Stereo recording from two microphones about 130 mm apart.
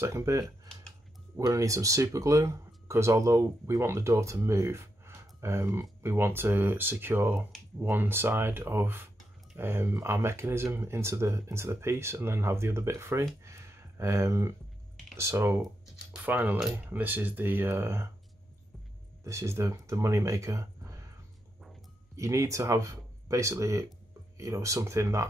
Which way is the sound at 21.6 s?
Centre (ahead or behind).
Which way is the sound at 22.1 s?
25° right (ahead or behind).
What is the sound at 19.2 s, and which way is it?
Speech, 20° right (ahead or behind).